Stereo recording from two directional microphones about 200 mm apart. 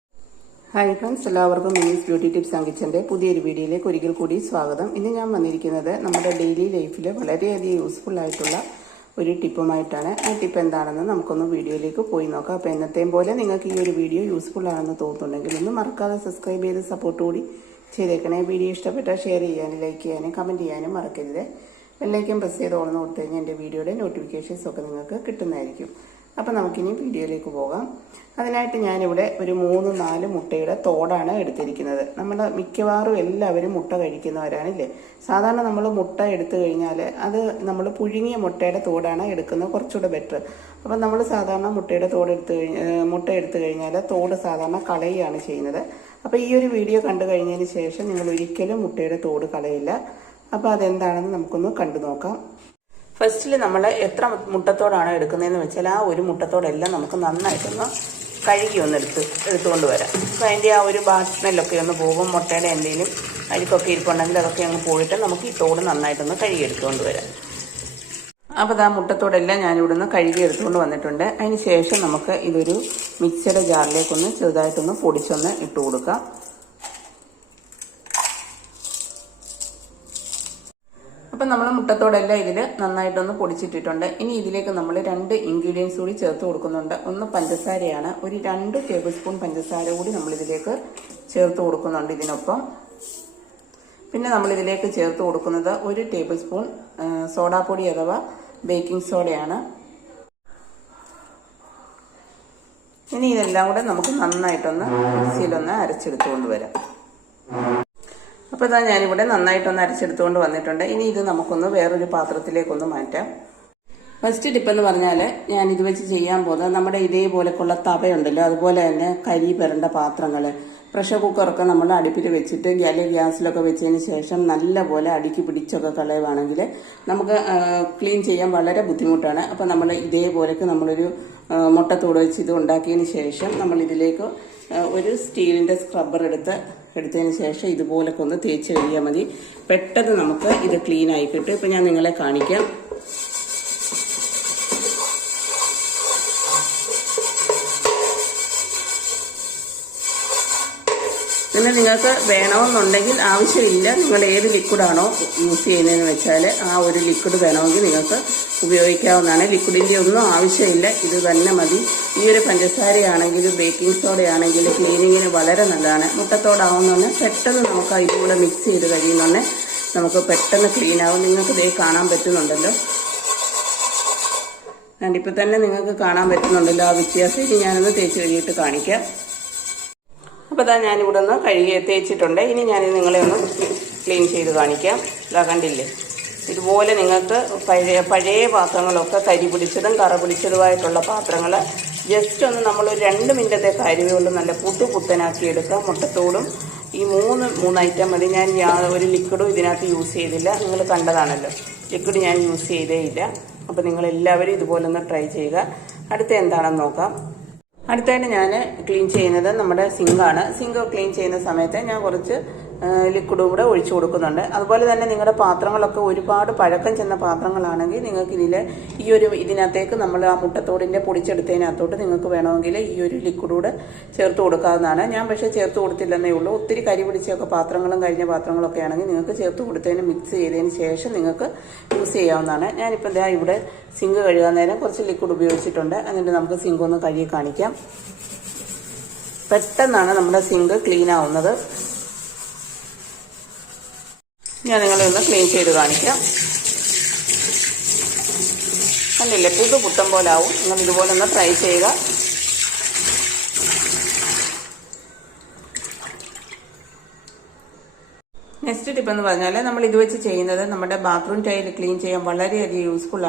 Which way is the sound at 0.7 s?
15° right (ahead or behind).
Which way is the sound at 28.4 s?
15° right (ahead or behind).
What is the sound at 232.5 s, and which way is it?
A woman's voice, 10° right (ahead or behind).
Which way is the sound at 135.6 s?
30° left (ahead or behind).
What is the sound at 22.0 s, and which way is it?
Speech, 15° right (ahead or behind).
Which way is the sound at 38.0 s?
10° right (ahead or behind).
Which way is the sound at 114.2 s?
15° left (ahead or behind).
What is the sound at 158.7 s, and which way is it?
Speech, 15° left (ahead or behind).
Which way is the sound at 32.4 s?
15° right (ahead or behind).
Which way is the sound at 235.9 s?
10° right (ahead or behind).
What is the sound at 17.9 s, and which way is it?
Speech, 15° right (ahead or behind).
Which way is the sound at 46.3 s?
10° right (ahead or behind).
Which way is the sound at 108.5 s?
15° right (ahead or behind).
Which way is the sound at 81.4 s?
15° right (ahead or behind).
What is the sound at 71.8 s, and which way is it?
A woman's voice, 15° right (ahead or behind).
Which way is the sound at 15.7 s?
15° right (ahead or behind).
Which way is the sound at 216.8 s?
10° right (ahead or behind).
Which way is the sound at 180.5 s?
5° right (ahead or behind).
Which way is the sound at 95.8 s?
15° right (ahead or behind).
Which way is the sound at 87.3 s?
15° right (ahead or behind).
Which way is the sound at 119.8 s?
20° left (ahead or behind).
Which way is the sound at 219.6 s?
5° right (ahead or behind).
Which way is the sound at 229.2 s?
10° right (ahead or behind).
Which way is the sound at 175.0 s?
10° left (ahead or behind).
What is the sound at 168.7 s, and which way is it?
Speech, 15° left (ahead or behind).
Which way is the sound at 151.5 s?
15° left (ahead or behind).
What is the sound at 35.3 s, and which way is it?
A woman's voice, 10° right (ahead or behind).